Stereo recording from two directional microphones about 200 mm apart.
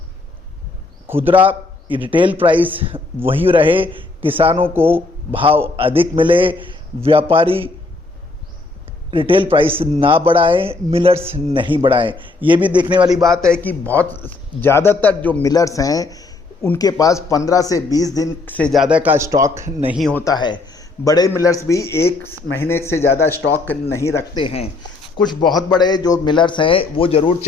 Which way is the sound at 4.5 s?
10° right (ahead or behind).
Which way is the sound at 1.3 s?
25° right (ahead or behind).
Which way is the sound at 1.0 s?
10° right (ahead or behind).